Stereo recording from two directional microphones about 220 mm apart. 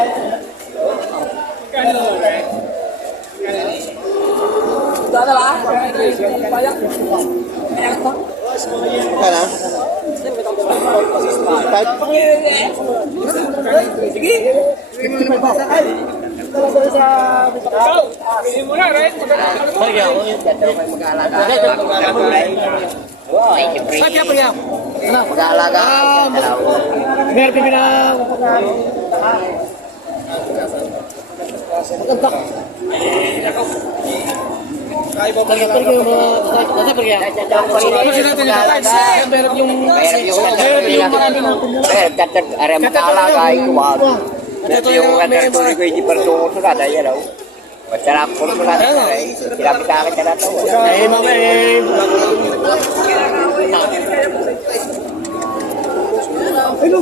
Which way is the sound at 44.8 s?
50° left (ahead or behind).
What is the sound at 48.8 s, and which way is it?
A man's voice, 45° left (ahead or behind).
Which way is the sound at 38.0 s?
50° left (ahead or behind).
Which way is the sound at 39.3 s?
45° left (ahead or behind).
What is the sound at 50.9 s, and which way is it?
Music, 40° left (ahead or behind).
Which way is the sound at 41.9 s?
10° right (ahead or behind).